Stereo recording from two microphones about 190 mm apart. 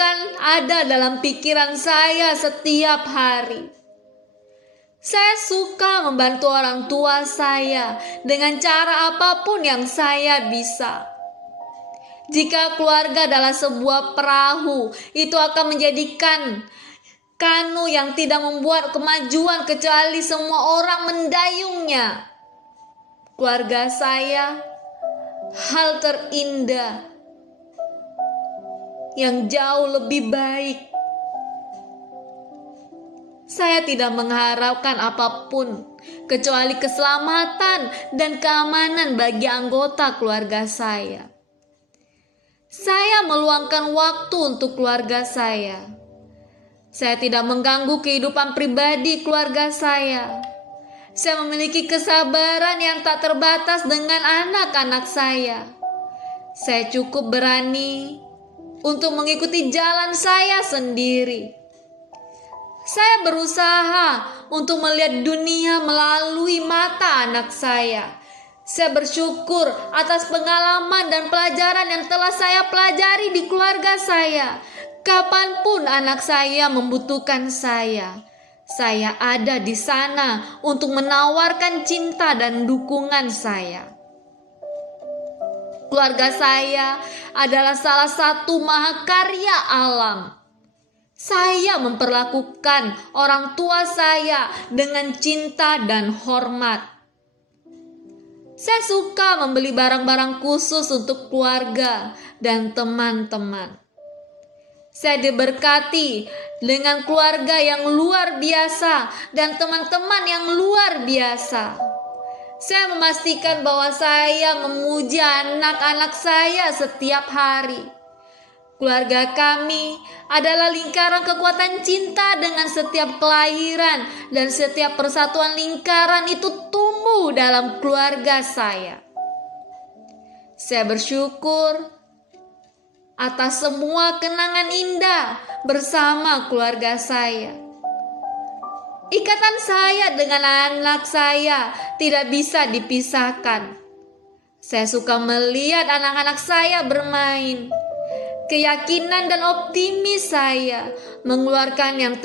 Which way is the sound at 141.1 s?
50° right (ahead or behind).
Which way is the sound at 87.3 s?
50° right (ahead or behind).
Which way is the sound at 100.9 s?
60° right (ahead or behind).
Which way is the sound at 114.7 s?
15° right (ahead or behind).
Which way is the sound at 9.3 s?
50° right (ahead or behind).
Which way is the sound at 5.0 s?
Centre (ahead or behind).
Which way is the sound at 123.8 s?
55° right (ahead or behind).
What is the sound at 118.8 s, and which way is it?
Music, 50° right (ahead or behind).